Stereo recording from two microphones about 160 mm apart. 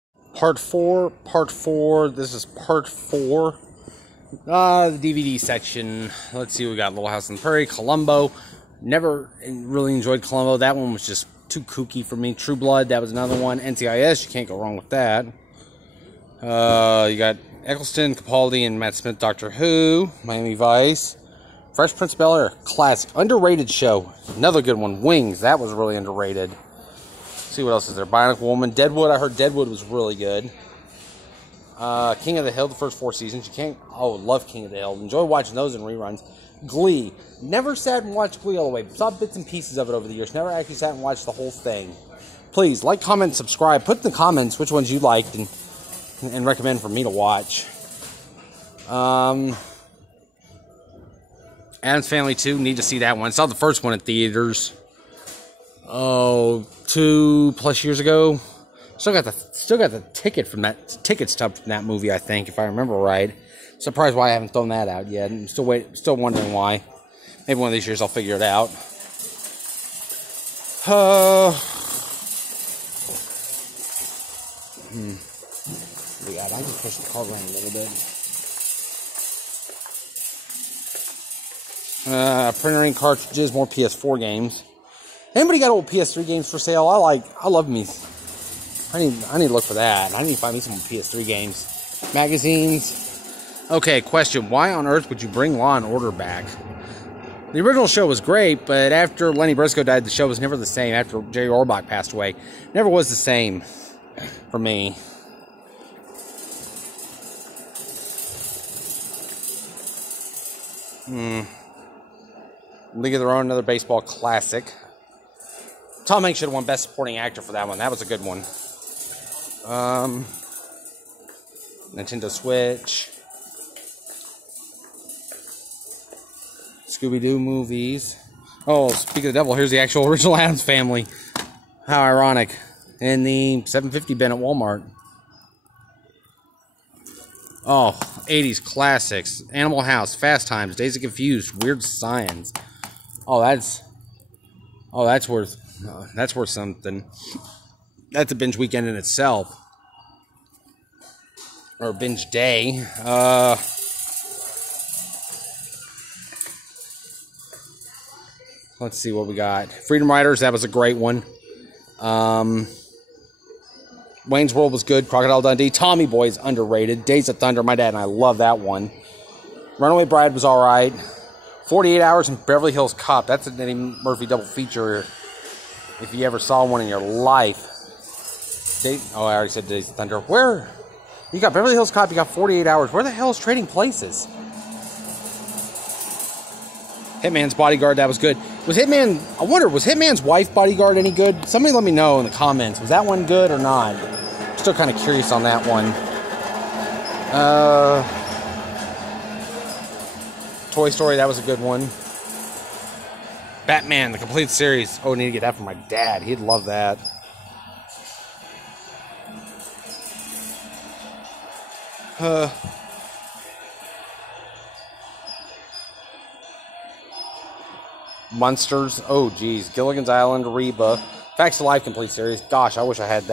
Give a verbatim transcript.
Part four, part four, this is part four. Uh, the D V D section. Let's see, we got Little House on the Prairie, Columbo. Never really enjoyed Columbo. That one was just too kooky for me. True Blood, that was another one. N C I S, you can't go wrong with that. Uh, you got Eccleston, Capaldi, and Matt Smith, Doctor Who, Miami Vice. Fresh Prince of Bel-Air, classic. Underrated show. Another good one, Wings. That was really underrated. Let's see what else is there. Bionic Woman. Deadwood, I heard Deadwood was really good. Uh, King of the Hill, the first four seasons. You can't... Oh, love King of the Hill. Enjoy watching those in reruns. Glee. Never sat and watched Glee all the way. Saw bits and pieces of it over the years. Never actually sat and watched the whole thing. Please, like, comment, subscribe. Put in the comments which ones you liked and, and recommend for me to watch. Um... Addams Family two, need to see that one. Saw the first one at theaters. Oh, two plus years ago. Still got the still got the ticket from that ticket stub from that movie, I think, if I remember right. Surprised why I haven't thrown that out yet. I'm still wait, still wondering why. Maybe one of these years I'll figure it out. Uh, hmm. Yeah, I just pushed the card around a little bit. Uh, printer ink cartridges, more P S four games. Anybody got old P S three games for sale? I like, I love me. I need, I need to look for that. I need to find me some P S three games. Magazines. Okay, question. Why on earth would you bring Law and Order back? The original show was great, but after Lenny Briscoe died, the show was never the same. After Jerry Orbach passed away, never was the same for me. Hmm. League of Their Own, another baseball classic. Tom Hanks should have won Best Supporting Actor for that one. That was a good one. Um, Nintendo Switch. Scooby-Doo movies. Oh, speaking of the devil, here's the actual original Addams Family. How ironic. In the seven fifty bin at Walmart. Oh, eighties classics. Animal House, Fast Times, Days of Confused, Weird Science. Oh, that's... Oh, that's worth... Uh, that's worth something. That's a binge weekend in itself. Or binge day. Uh... Let's see what we got. Freedom Riders, that was a great one. Um... Wayne's World was good. Crocodile Dundee. Tommy Boy's underrated. Days of Thunder. My dad and I love that one. Runaway Bride was alright. forty-eight hours and Beverly Hills Cop. That's an Eddie Murphy double feature if you ever saw one in your life. Day oh, I already said Days of Thunder. Where? You got Beverly Hills Cop. You got forty-eight hours. Where the hell is Trading Places? Hitman's Bodyguard. That was good. Was Hitman... I wonder, was Hitman's Wife Bodyguard any good? Somebody let me know in the comments. Was that one good or not? I'm still kind of curious on that one. Uh, Toy Story, that was a good one. Batman, the complete series. Oh, I need to get that for my dad. He'd love that. Uh... Monsters. Oh, geez. Gilligan's Island, Reba. Facts of Life complete series. Gosh, I wish I had that.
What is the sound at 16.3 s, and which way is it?
Speech, 15° left (ahead or behind).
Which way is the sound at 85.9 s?
15° left (ahead or behind).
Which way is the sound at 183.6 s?
15° left (ahead or behind).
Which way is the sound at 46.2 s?
20° left (ahead or behind).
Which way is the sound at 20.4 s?
25° left (ahead or behind).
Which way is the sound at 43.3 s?
30° left (ahead or behind).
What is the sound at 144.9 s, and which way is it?
Speech, 5° left (ahead or behind).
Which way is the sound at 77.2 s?
40° left (ahead or behind).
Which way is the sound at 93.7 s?
Centre (ahead or behind).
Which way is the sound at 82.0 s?
10° left (ahead or behind).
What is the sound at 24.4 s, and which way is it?
Speech, 5° left (ahead or behind).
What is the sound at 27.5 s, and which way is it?
Speech, 10° left (ahead or behind).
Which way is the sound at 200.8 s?
5° left (ahead or behind).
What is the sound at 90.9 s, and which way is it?
Speech, 40° left (ahead or behind).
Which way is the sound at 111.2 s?
Centre (ahead or behind).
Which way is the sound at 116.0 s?
10° left (ahead or behind).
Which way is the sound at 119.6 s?
5° left (ahead or behind).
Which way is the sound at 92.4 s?
30° left (ahead or behind).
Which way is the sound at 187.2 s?
5° left (ahead or behind).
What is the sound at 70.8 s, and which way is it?
Music, 10° left (ahead or behind).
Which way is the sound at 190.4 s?
25° left (ahead or behind).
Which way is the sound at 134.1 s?
20° left (ahead or behind).